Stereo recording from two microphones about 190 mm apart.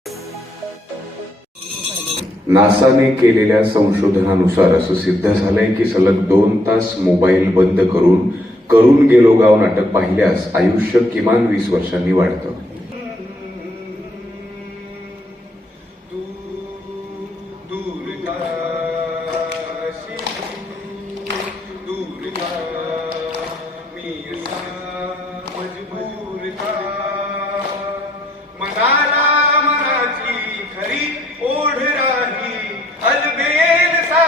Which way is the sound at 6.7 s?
5° right (ahead or behind).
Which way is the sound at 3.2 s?
15° right (ahead or behind).